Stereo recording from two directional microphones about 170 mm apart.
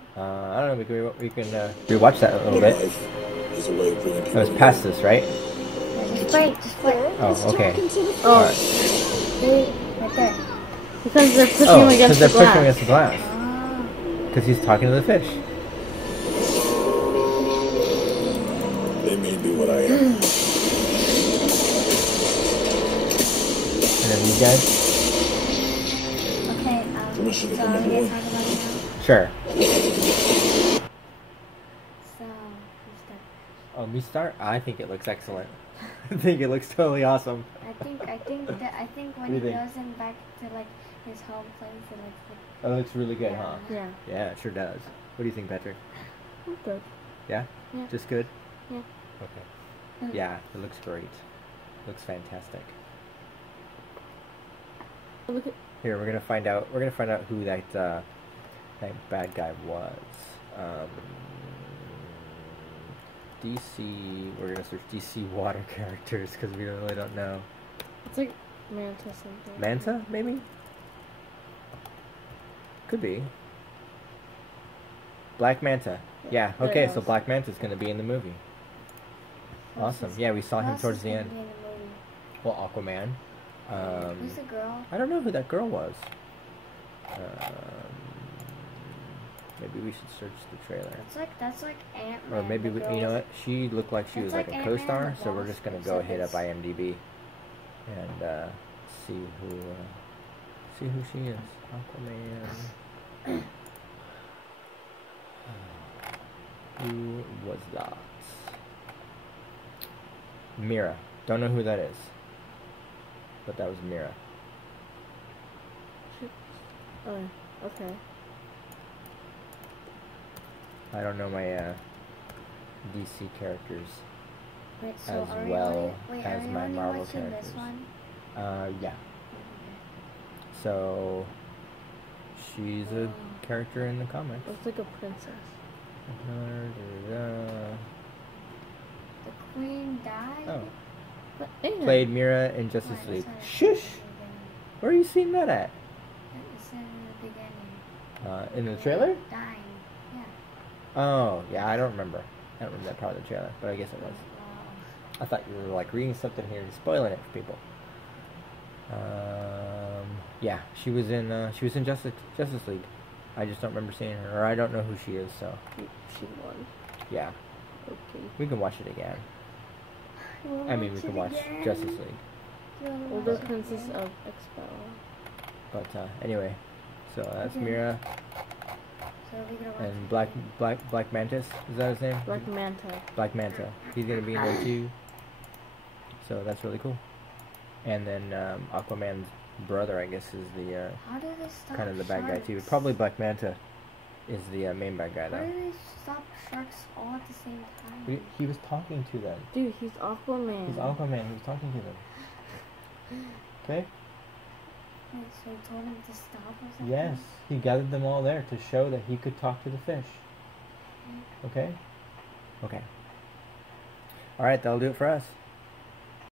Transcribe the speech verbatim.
Uh, I don't know. We can we can uh, rewatch that a little bit. It was past this, right? Just wait. Just wait. Oh, okay. Oh, right. See, right there. Because they're pushing oh, him against the glass. Because they're pushing against the glass. Because he's talking to the fish. They may be what I am. And then these guys. Okay. Um, so are we gonna talk about it now? Sure. So, we start. Oh, me start? I think it looks excellent. I think it looks totally awesome. I think I think that I think when he think? goes in back to like his home place, it looks like. Oh, it looks really good, yeah. huh? Yeah. Yeah, it sure does. What do you think, Patrick? Good. Yeah? Yeah. Just good? Yeah. Okay. Mm-hmm. Yeah, it looks great. It looks fantastic. Look at Here, we're gonna find out. We're gonna find out who that uh, that bad guy was. Um, D C. We're gonna search D C water characters because we really don't know. It's like Manta something. Manta, maybe. Could be. Black Manta. Yeah. yeah. Okay, so Black Manta's gonna be in the movie. Awesome. Yeah, we saw him towards the end. Well, Aquaman. Um, Who's the girl? I don't know who that girl was. Um, maybe we should search the trailer. That's like that's like Ant-Man. Or maybe we, you know what? She looked like she was like, like a co-star, so we're just gonna go hit up I M D B and uh, see who uh, see who she is. Aquaman. Who was that? Mira. Don't know who that is. But that was Mira. Oh, okay. I don't know my uh, D C characters wait, so as well only, wait, as my Marvel characters. This one? Uh, yeah. So she's a oh. character in the comics. Looks like a princess. The queen died. Oh. But, yeah. Played Mira in Justice right, League. Shush! Where are you seeing that at? It's in the beginning. Uh, in the trailer? Dying. Yeah. Oh, yeah, I don't remember. I don't remember that part of the trailer, but I guess it was. Wow. I thought you were like reading something here and spoiling it for people. Um, yeah, she was in uh, she was in Justice Justice League. I just don't remember seeing her, or I don't know who she is. So she won. Yeah. Okay. We can watch it again. We'll I mean, we can watch again. Justice League. Older Princess of Expel. But uh, anyway, so that's okay. Mira. So we gonna watch and Black Black Black Mantis, is that his name? Black Manta. Black Manta. He's gonna be in there too. So that's really cool. And then um, Aquaman's brother, I guess, is the uh, kind of the bad sharks? guy too. Probably Black Manta is the uh, main bad guy though. Why do they stop sharks all at the same time? He, he was talking to them. Dude, he's Aquaman. He's Aquaman. He was talking to them. Okay. Wait, so he told him to stop or something? Yes, he gathered them all there to show that he could talk to the fish. Okay? Okay. Alright, that'll do it for us.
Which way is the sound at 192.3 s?
20° left (ahead or behind).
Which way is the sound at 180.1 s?
15° left (ahead or behind).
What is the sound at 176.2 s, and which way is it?
Speech, 15° left (ahead or behind).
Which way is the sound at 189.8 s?
10° left (ahead or behind).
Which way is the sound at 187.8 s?
15° left (ahead or behind).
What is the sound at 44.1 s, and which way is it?
Speech, 15° left (ahead or behind).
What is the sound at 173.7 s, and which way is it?
Speech, 20° right (ahead or behind).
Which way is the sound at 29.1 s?
30° left (ahead or behind).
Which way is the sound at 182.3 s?
15° right (ahead or behind).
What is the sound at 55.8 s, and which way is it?
Speech, 10° left (ahead or behind).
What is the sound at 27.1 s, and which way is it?
A woman's voice, 30° left (ahead or behind).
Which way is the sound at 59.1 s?
15° left (ahead or behind).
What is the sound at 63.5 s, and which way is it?
Speech, 15° left (ahead or behind).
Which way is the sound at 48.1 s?
15° left (ahead or behind).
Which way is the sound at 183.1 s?
15° left (ahead or behind).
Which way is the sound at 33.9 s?
15° left (ahead or behind).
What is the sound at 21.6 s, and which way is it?
Music, 30° left (ahead or behind).